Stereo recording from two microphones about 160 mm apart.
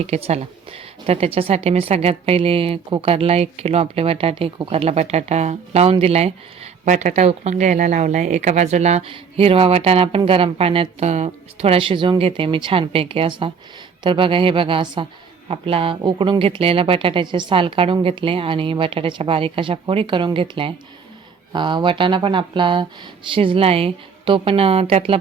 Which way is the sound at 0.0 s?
40° right (ahead or behind).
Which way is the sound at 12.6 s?
35° right (ahead or behind).